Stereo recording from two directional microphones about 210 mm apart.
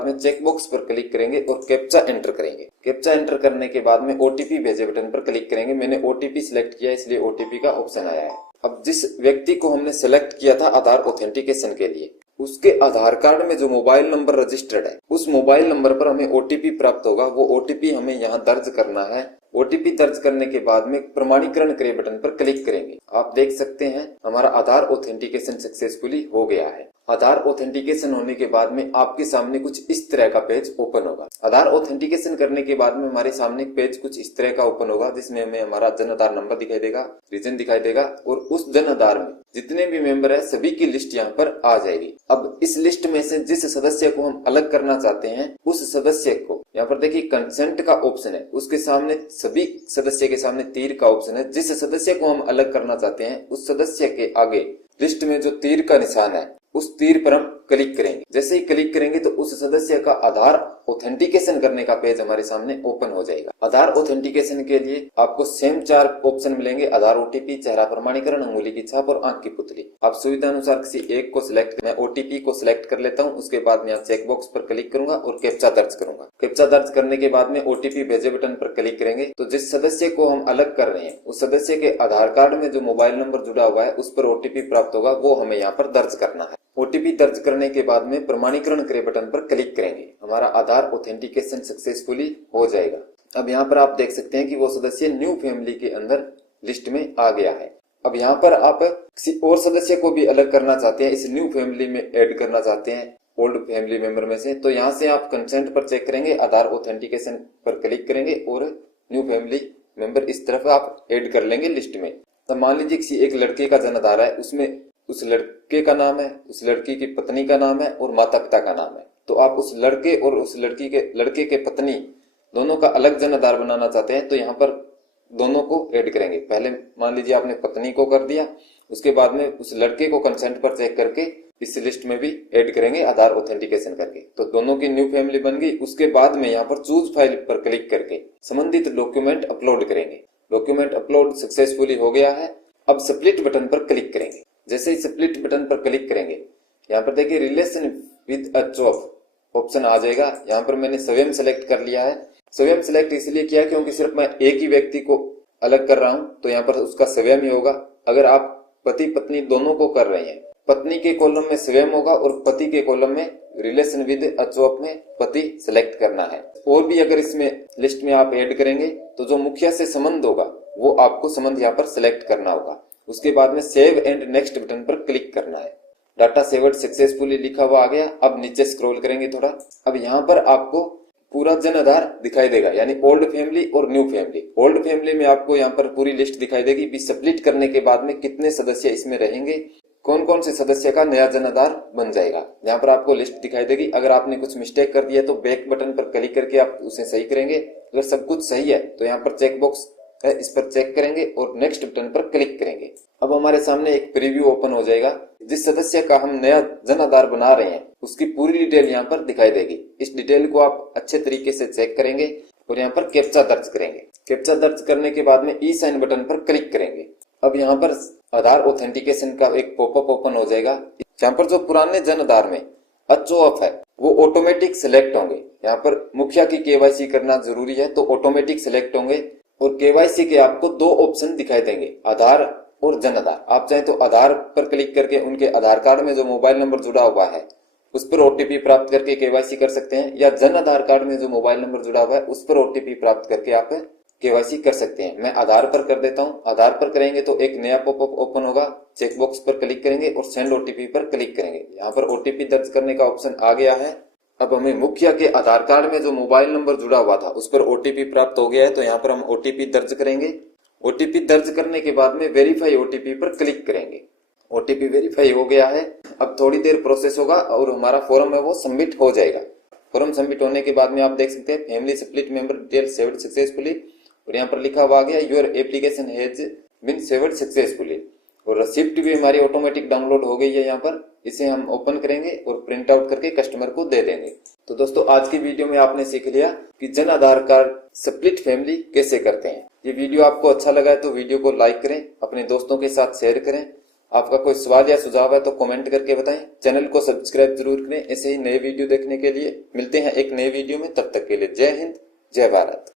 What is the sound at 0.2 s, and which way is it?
A man's voice, 50° left (ahead or behind).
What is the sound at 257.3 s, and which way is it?
Speech, 55° left (ahead or behind).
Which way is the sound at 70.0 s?
50° left (ahead or behind).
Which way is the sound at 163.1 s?
45° left (ahead or behind).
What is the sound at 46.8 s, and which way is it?
Speech, 50° left (ahead or behind).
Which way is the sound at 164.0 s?
45° left (ahead or behind).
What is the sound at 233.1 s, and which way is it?
Speech, 50° left (ahead or behind).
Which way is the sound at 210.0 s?
45° left (ahead or behind).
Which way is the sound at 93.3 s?
45° left (ahead or behind).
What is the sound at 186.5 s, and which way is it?
Speech, 50° left (ahead or behind).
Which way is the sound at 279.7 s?
45° left (ahead or behind).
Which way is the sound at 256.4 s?
40° left (ahead or behind).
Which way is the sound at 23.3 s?
50° left (ahead or behind).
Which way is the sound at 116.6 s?
50° left (ahead or behind).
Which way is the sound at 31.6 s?
50° left (ahead or behind).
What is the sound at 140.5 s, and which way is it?
A man's voice, 45° left (ahead or behind).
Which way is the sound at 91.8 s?
45° left (ahead or behind).